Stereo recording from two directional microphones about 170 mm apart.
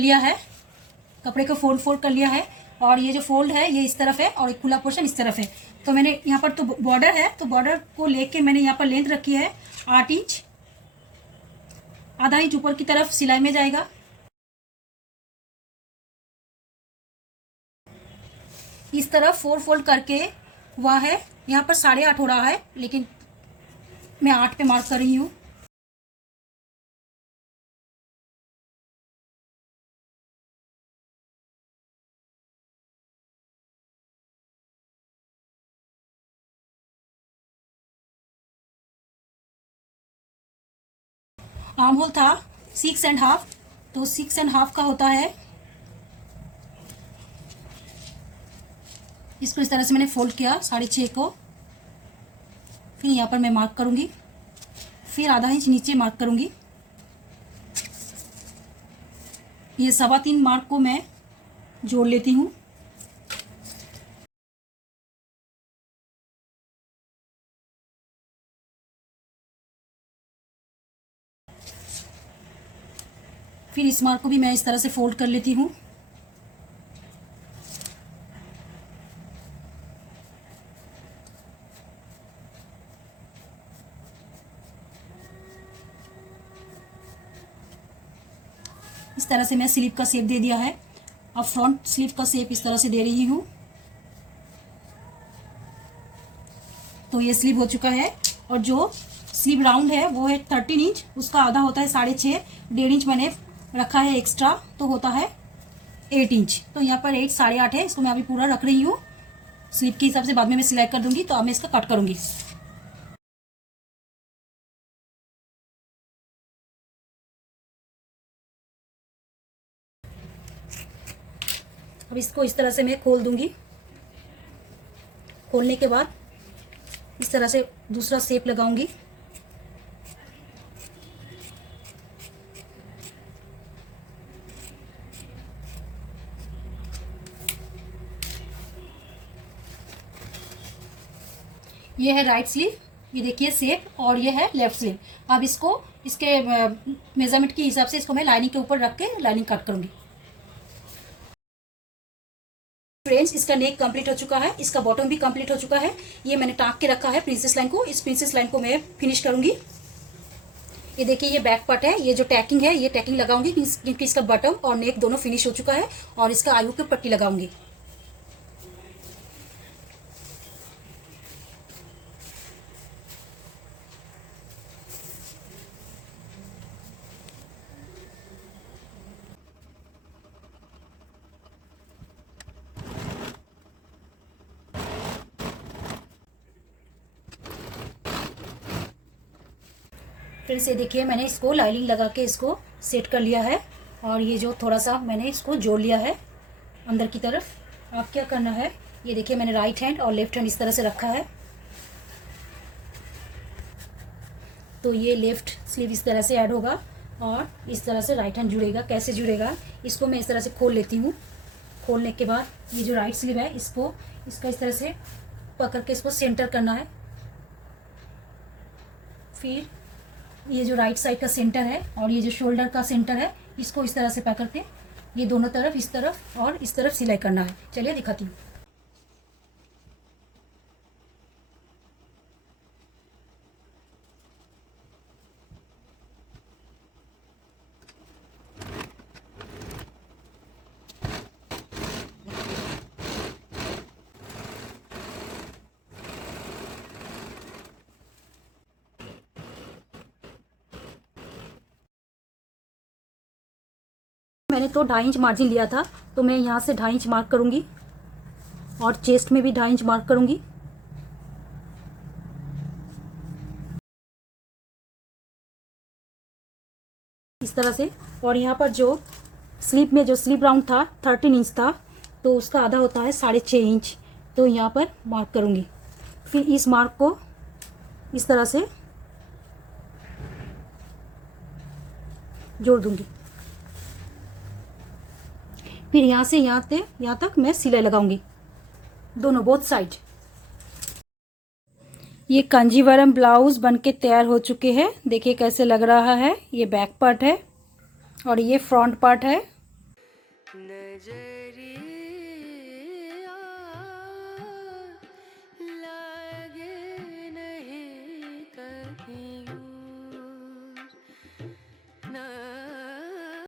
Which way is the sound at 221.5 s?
70° right (ahead or behind).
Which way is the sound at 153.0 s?
70° right (ahead or behind).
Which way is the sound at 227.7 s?
85° right.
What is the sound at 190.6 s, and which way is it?
A woman's voice, 50° right (ahead or behind).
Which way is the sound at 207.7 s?
90° right.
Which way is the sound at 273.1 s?
40° right (ahead or behind).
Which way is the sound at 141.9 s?
55° right (ahead or behind).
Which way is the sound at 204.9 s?
70° right (ahead or behind).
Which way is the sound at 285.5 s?
35° right (ahead or behind).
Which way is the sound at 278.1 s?
25° right (ahead or behind).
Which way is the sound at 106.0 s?
55° right (ahead or behind).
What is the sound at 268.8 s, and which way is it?
A woman's voice, 30° right (ahead or behind).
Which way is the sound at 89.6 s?
45° right (ahead or behind).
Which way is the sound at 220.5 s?
80° right.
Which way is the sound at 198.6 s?
55° right (ahead or behind).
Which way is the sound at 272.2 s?
55° right (ahead or behind).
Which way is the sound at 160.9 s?
60° right (ahead or behind).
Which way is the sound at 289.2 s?
10° right (ahead or behind).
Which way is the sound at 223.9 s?
70° right (ahead or behind).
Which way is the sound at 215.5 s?
90° right.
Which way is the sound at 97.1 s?
50° right (ahead or behind).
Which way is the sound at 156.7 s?
70° right (ahead or behind).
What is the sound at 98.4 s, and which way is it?
A woman's voice, 45° right (ahead or behind).